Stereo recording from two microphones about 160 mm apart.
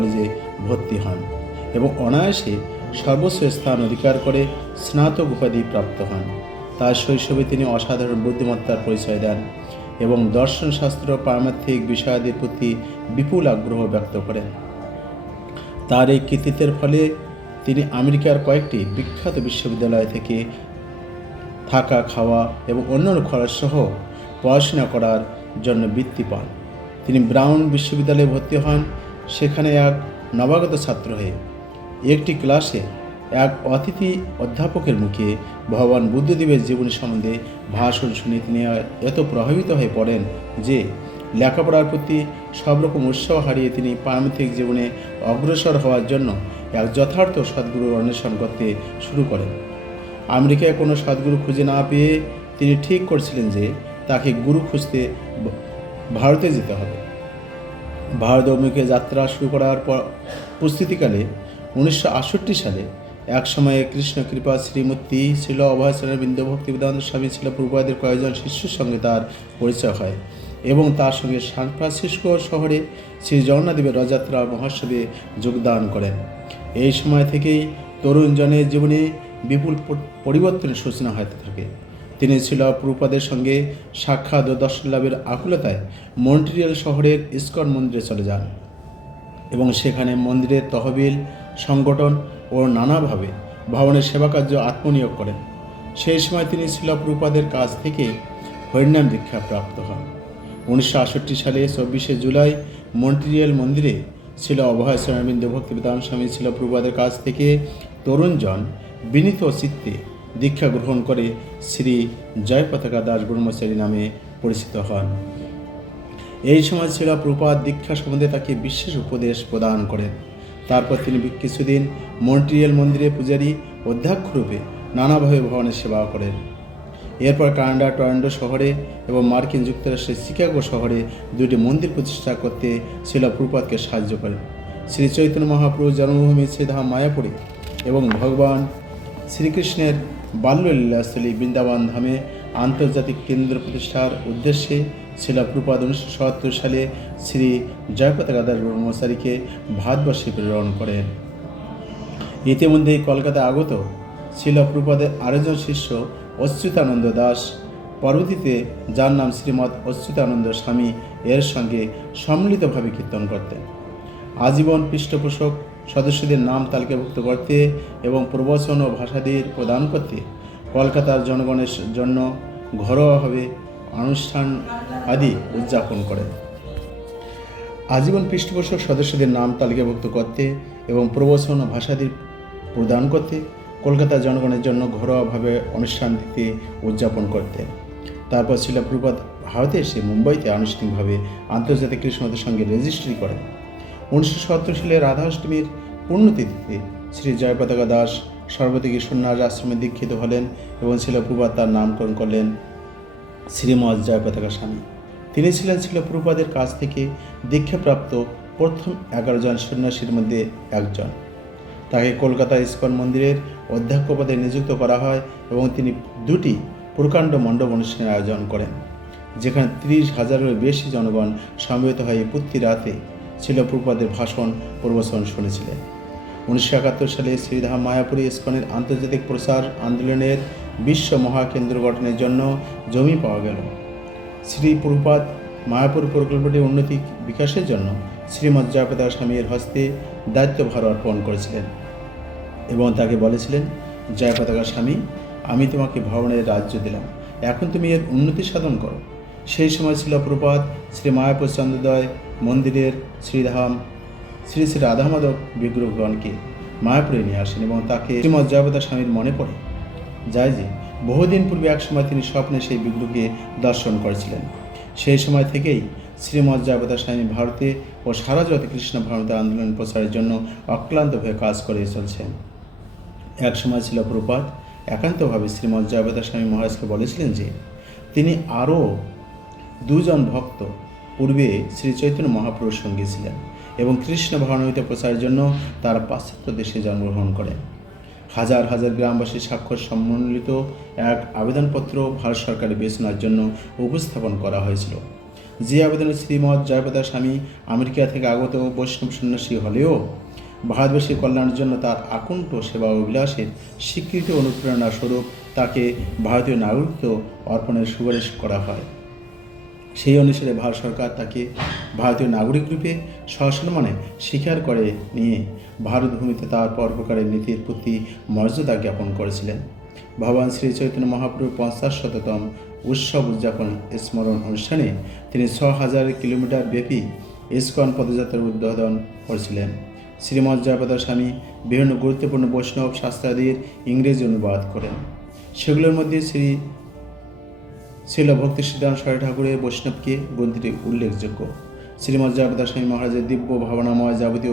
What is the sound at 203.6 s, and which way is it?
Speech, 40° right (ahead or behind).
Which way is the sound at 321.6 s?
45° right (ahead or behind).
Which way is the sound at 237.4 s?
40° right (ahead or behind).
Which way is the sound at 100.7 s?
35° right (ahead or behind).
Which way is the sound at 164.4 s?
40° right (ahead or behind).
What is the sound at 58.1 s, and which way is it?
Speech, 35° right (ahead or behind).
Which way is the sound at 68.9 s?
35° right (ahead or behind).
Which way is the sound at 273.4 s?
40° right (ahead or behind).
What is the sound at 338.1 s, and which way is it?
A man's voice, 45° right (ahead or behind).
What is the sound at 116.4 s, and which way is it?
A man's voice, 40° right (ahead or behind).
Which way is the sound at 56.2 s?
35° right (ahead or behind).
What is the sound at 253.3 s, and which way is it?
A man's voice, 40° right (ahead or behind).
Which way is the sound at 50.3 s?
35° right (ahead or behind).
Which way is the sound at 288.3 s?
40° right (ahead or behind).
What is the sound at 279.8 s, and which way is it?
Speech, 40° right (ahead or behind).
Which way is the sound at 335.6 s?
45° right (ahead or behind).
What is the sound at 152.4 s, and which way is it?
A man's voice, 35° right (ahead or behind).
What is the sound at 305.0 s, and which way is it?
A man's voice, 40° right (ahead or behind).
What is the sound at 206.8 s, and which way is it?
Speech, 40° right (ahead or behind).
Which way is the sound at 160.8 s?
40° right (ahead or behind).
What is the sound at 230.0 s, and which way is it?
Speech, 40° right (ahead or behind).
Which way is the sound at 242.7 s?
40° right (ahead or behind).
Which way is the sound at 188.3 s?
40° right (ahead or behind).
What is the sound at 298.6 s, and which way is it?
A man's voice, 45° right (ahead or behind).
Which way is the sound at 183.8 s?
40° right (ahead or behind).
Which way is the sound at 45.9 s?
35° right (ahead or behind).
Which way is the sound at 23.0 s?
30° right (ahead or behind).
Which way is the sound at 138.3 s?
35° right (ahead or behind).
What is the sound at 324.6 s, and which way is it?
A man's voice, 45° right (ahead or behind).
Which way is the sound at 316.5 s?
45° right (ahead or behind).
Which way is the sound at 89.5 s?
35° right (ahead or behind).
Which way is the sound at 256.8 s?
40° right (ahead or behind).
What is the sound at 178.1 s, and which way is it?
Speech, 40° right (ahead or behind).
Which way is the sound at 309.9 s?
45° right (ahead or behind).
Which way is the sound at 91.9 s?
40° right (ahead or behind).